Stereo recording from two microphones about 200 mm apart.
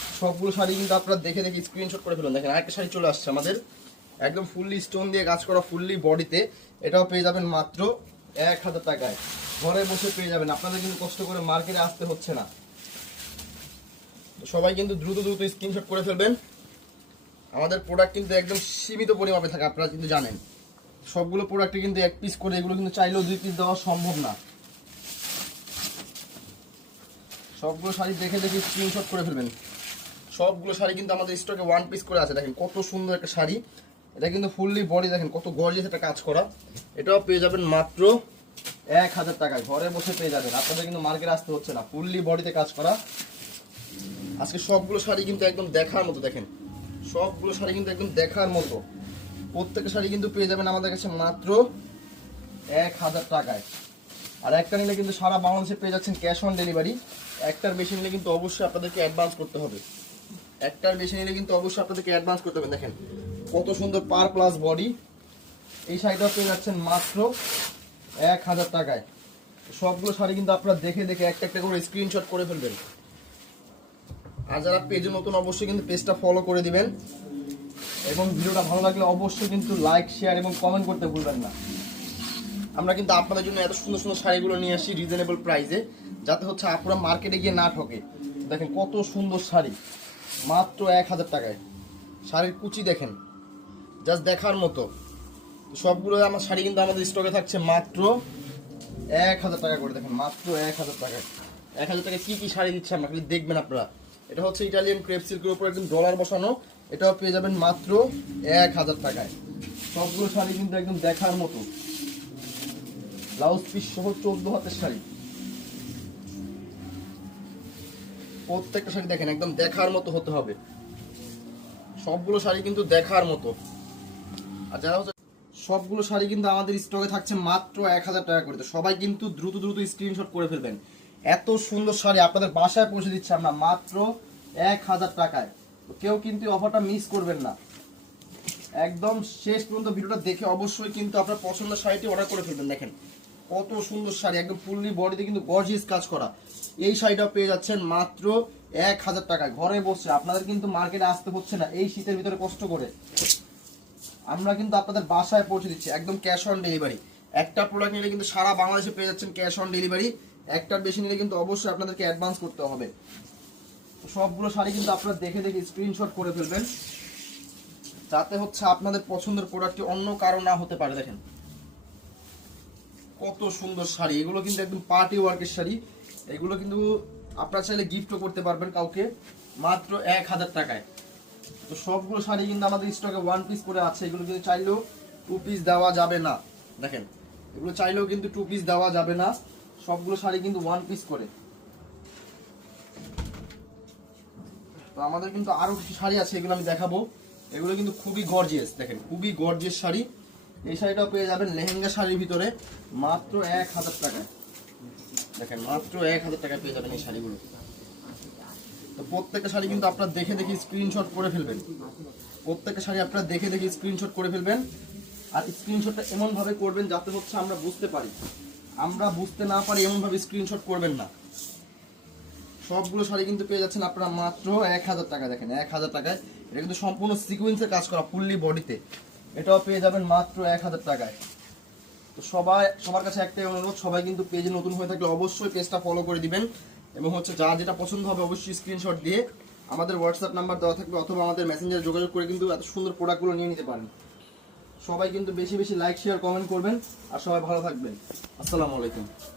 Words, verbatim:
সবগুলো শাড়ি কিন্তু আপনারা দেখে দেখে স্ক্রিনশট করে ফেলুন। দেখেন আরেকটা শাড়ি চলে আসছে আমাদের একদম ফুললি স্টোন দিয়ে কাজ করা, ফুললি বডিতে। এটাও পেয়ে যাবেন মাত্র এক হাজার টাকায়, ঘরে বসে পেয়ে যাবেন। আপনাদের কিন্তু কষ্ট করে মার্কেটে আসতে হচ্ছে না। সবাই কিন্তু দ্রুত দ্রুত স্ক্রিনশট করে ফেলবেন। আমাদের প্রোডাক্ট কিন্তু একদম সীমিত পরিমাণে থাকে, আপনারা কিন্তু জানেন। সবগুলো প্রোডাক্টে কিন্তু এক পিস করে, এগুলো কিন্তু চাইলেও দুই পিস দেওয়া সম্ভব না। সবগুলো শাড়ি দেখে দেখে স্ক্রিনশট করে ফেলবেন। সবগুলো শাড়ি কিন্তু আমাদের স্টকে ওয়ান পিস করে আছে। দেখেন কত সুন্দর একটা শাড়ি, এটা কিন্তু ফুললি বডি, দেখেন কত গর্জিয়াস একটা কাজ করা। এটাও পেয়ে যাবেন মাত্র এক হাজার টাকায়, ঘরে বসে পেয়ে যাবেন। আপনাদের কিন্তু মার্কেটে আসতে হচ্ছে না, ফুললি বডিতে কাজ করা। আজকে সবগুলো শাড়ি কিন্তু একদম দেখার মতো, দেখেন সবগুলো শাড়ি কিন্তু একদম দেখার মতো। প্রত্যেকটা শাড়ি কিন্তু পেয়ে যাবেন আমাদের কাছে মাত্র এক হাজার টাকায়। আর একটা নিলে কিন্তু সারা বাংলাদেশে পেয়ে যাচ্ছেন ক্যাশ অন ডেলিভারি। একটার বেশি নিলে কিন্তু অবশ্যই আপনাদেরকে অ্যাডভান্স করতে হবে। একটার বেশি নিলে কিন্তু অবশ্যই আপনাদেরকে অ্যাডভান্স করতে হবে। দেখেন কত সুন্দর পার প্লাস বডি, এই শাড়িটা পেয়ে যাচ্ছেন মাত্র এক হাজার টাকায়। সবগুলো শাড়ি কিন্তু আপনারা দেখে দেখে একটা একটা করে স্ক্রিনশট করে ফেলবেন। আর যারা পেজে নতুন অবশ্যই কিন্তু পেজটা ফলো করে দিবেন, এবং ভিডিওটা ভালো লাগলে অবশ্যই কিন্তু লাইক, শেয়ার এবং কমেন্ট করতে ভুলবেন না। আমরা কিন্তু আপনাদের জন্য এত সুন্দর সুন্দর শাড়িগুলো নিয়ে আসি রিজনেবল প্রাইসে, যাতে হচ্ছে আপনারা মার্কেটে গিয়ে না ঠকে। দেখেন কত সুন্দর শাড়ি, মাত্র এক হাজার টাকায়। শাড়ির কুচি দেখেন, জাস্ট দেখার মতো। সবগুলো আমার শাড়ি কিন্তু আমাদের স্টকে থাকছে মাত্র এক হাজার টাকা করে। দেখেন মাত্র এক হাজার টাকায়। এক হাজার টাকায় কী কী শাড়ি দিচ্ছে আমরা খালি দেখবেন আপনারা। এটা হচ্ছে ইটালিয়ান ক্রেপ সিল্কের উপর একদম ডলার বসানো, এটাও পেয়ে যাবেন মাত্র এক হাজার টাকায়। সবগুলো শাড়ি কিন্তু একদম দেখার মতো, ব্লাউজ পিস সহ চোদ্দ হাতের শাড়ি। প্রত্যেকটা শাড়ি দেখেন একদম দেখার মতো হতে হবে। সবগুলো শাড়ি কিন্তু দেখার মতো। আর যারা হচ্ছে সবগুলো শাড়ি কিন্তু আমাদের স্টকে থাকছে মাত্র এক হাজার টাকা করে। তো সবাই কিন্তু দ্রুত দ্রুত স্ক্রিনশট করে ফেলবেন। এত সুন্দর শাড়ি আপনাদের বাসায় পৌঁছে দিচ্ছে আমরা মাত্র এক হাজার টাকায়। তো কেউ কিন্তু অফারটা মিস করবেন না, একদম শেষ পর্যন্ত ভিডিওটা দেখে অবশ্যই কিন্তু আপনার পছন্দের শাড়িটি অর্ডার করে ফেলবেন। দেখেন কত সুন্দর শাড়ি, একদম ফুললি বডিতে কিন্তু গর্জিয়াস কাজ করা। এই শাড়িটা পেয়ে যাচ্ছেন মাত্র এক হাজার টাকায়, ঘরে বসে। আপনাদের কিন্তু মার্কেটে আসতে হচ্ছে না এই শীতের ভিতরে কষ্ট করে। আমরা কিন্তু আপনাদের বাসায় পৌঁছে দিচ্ছি একদম ক্যাশ অন ডেলিভারি। একটা প্রোডাক্ট নিলে কিন্তু সারা বাংলাদেশে পেয়ে যাচ্ছেন ক্যাশ অন ডেলিভারি। একটার বেশি নিলে কিন্তু অবশ্যই আপনাদেরকে অ্যাডভান্স করতে হবে। সবগুলো শাড়ি কিন্তু আপনারা দেখে দেখে স্ক্রিনশট করে ফেলবেন, যাতে হচ্ছে আপনাদের পছন্দের প্রোডাক্টটি অন্য কারো না হতে পারে। দেখেন কত সুন্দর শাড়ি, এগুলো কিন্তু একদম পার্টি ওয়ার্কের শাড়ি। এগুলো কিন্তু আপনারা চাইলে গিফটও করতে পারবেন কাউকে, মাত্র এক হাজার টাকায়। তো সবগুলো শাড়ি কিন্তু আমাদের স্টকে ওয়ান পিস করে আছে। এগুলো কিন্তু চাইলেও টু পিস দেওয়া যাবে না। দেখেন এগুলো চাইলেও কিন্তু টু পিস দেওয়া যাবে না। সবগুলো শাড়ি কিন্তু ওয়ান পিস করে। তো আমাদের কিন্তু আরো কিছু শাড়ি আছে, এগুলো আমি দেখাবো। এগুলো কিন্তু খুবই গর্জিয়াস, দেখেন খুবই গর্জিয়াস শাড়ি। এই শাড়িটাও পেয়ে যাবেন লেহেঙ্গা শাড়ির ভিতরে মাত্র এক হাজার টাকায়। দেখেন মাত্র এক হাজার টাকায় পেয়ে যাবেন এই শাড়িগুলো। তো প্রত্যেকটা শাড়ি কিন্তু আপনারা দেখে দেখে স্ক্রিনশট করে ফেলবেন। প্রত্যেকটা শাড়ি আপনারা দেখে দেখে স্ক্রিনশট করে ফেলবেন। আর স্ক্রিনশটটা এমনভাবে করবেন যাতে হচ্ছে আমরা বুঝতে পারি, আমরা বুঝতে না পারি এমনভাবে স্ক্রিনশট করবেন না। সবগুলো শাড়ি কিন্তু পেয়ে যাচ্ছেন আপনারা মাত্র এক হাজার টাকা। দেখেন এক হাজার টাকায়। এটা কিন্তু সম্পূর্ণ সিকোয়েন্সে কাজ করা, ফুললি বডিতে। এটাও পেয়ে যাবেন মাত্র এক হাজার টাকায়। তো সবাই সবার কাছে একটাই অনুরোধ, সবাই কিন্তু পেজে নতুন হয়ে থাকলে অবশ্যই পেজটা ফলো করে দিবেন, এবং হচ্ছে যা যেটা পছন্দ হবে অবশ্যই স্ক্রিনশট দিয়ে আমাদের হোয়াটসঅ্যাপ নাম্বার দেওয়া থাকবে, অথবা আমাদের মেসেঞ্জারে যোগাযোগ করে কিন্তু এত সুন্দর প্রোডাক্টগুলো নিয়ে নিতে পারেন। সবাই কিন্তু বেশি বেশি লাইক, শেয়ার, কমেন্ট করবেন। আর সবাই ভালো থাকবেন। আসসালামু আলাইকুম।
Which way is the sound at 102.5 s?
35° left (ahead or behind).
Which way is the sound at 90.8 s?
35° left (ahead or behind).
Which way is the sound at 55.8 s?
35° left (ahead or behind).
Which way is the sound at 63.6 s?
60° left (ahead or behind).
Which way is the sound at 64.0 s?
40° left (ahead or behind).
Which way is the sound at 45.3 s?
45° left (ahead or behind).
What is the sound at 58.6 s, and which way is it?
A man's voice, 35° left (ahead or behind).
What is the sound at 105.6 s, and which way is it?
Speech, 25° left (ahead or behind).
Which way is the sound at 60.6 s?
55° left (ahead or behind).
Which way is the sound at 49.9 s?
35° left (ahead or behind).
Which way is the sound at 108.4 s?
45° left (ahead or behind).